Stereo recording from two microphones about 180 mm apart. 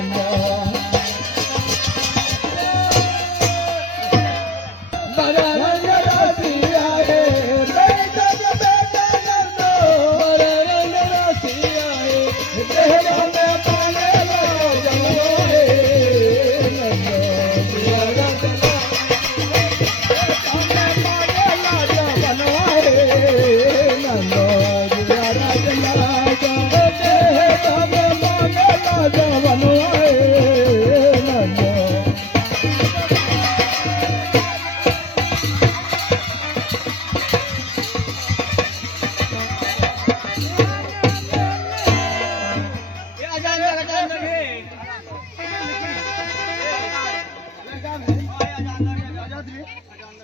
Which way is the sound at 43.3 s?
55° left (ahead or behind).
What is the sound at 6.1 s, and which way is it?
Music, 40° left (ahead or behind).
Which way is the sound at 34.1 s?
35° left (ahead or behind).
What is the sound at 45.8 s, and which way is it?
Music, 40° left (ahead or behind).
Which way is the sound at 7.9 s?
45° left (ahead or behind).